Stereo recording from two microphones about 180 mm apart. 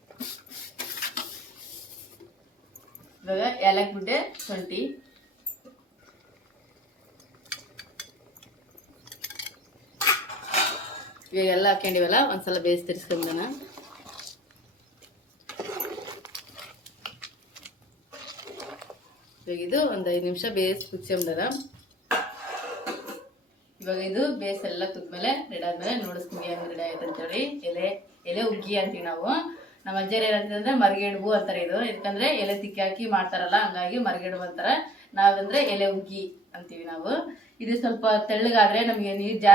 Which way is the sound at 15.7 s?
15° right (ahead or behind).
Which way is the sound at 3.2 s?
10° left (ahead or behind).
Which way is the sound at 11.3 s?
55° left (ahead or behind).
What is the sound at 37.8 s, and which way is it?
A woman's voice, 5° left (ahead or behind).